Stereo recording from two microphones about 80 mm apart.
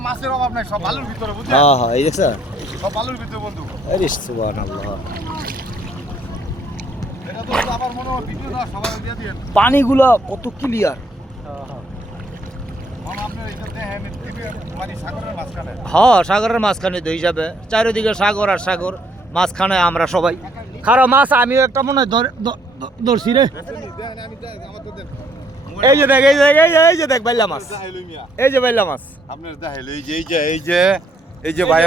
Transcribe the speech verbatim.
মাছের অভাব নাই, সব বালুর ভিতরে বুঝছেন? হ্যাঁ হ্যাঁ এই দেখছেন সব বালুর ভিতরে বন্ধু। আরে সুবহানাল্লাহ, এটা তো আবার মনে হয় ভিডিও না সবাই দিয়ে দেন। পানিগুলো কত ক্লিয়ার। হ্যাঁ হ্যাঁ মামা আপনি এটা দেখেন এই মানে সাগরের মাঝখানে। হ্যাঁ সাগরের মাঝখানে তো হিসাবে চারিদিকে সাগর আর সাগর, মাঝখানে আমরা সবাই। খারাপ মাছ আমিও একটা মনে হয় ধরছি রে। এই যে দেখ এই যে এই যে এই যে দেখ বাইলা মাছ, এই যে বাইলা মাছ আপনার দেখাইলো। এই যে এই যে এই যে এই যে ভাই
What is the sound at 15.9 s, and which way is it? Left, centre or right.
Speech, centre.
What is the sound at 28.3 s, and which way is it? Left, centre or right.
Speech, left.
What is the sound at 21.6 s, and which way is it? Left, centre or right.
Speech, right.